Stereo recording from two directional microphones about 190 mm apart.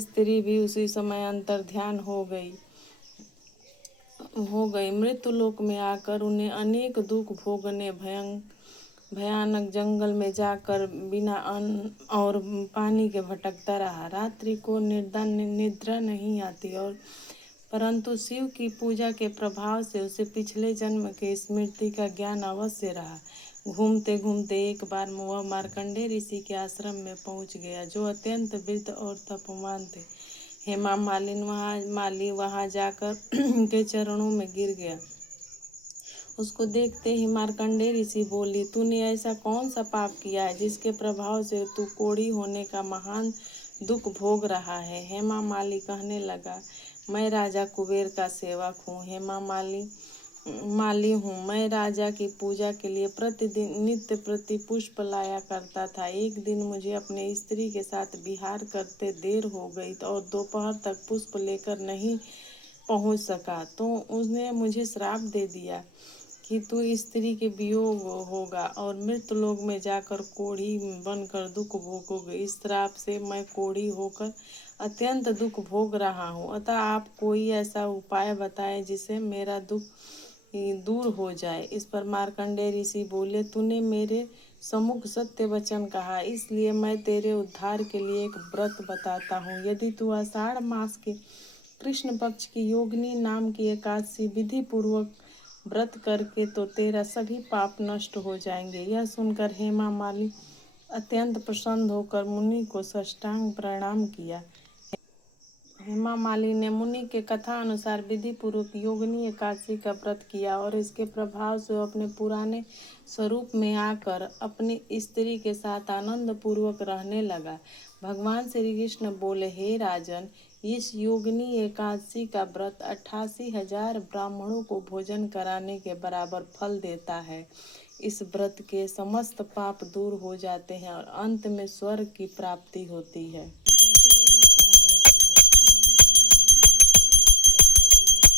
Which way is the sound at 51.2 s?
30° left (ahead or behind).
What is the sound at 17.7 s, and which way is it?
Speech, 25° left (ahead or behind).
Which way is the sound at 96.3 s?
20° left (ahead or behind).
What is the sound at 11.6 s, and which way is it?
Speech, 25° left (ahead or behind).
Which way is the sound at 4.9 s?
30° left (ahead or behind).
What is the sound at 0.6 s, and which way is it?
Speech, 25° left (ahead or behind).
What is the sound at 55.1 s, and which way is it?
Speech, 30° left (ahead or behind).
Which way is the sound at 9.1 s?
25° left (ahead or behind).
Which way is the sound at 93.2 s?
20° left (ahead or behind).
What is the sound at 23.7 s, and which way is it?
Speech, 25° left (ahead or behind).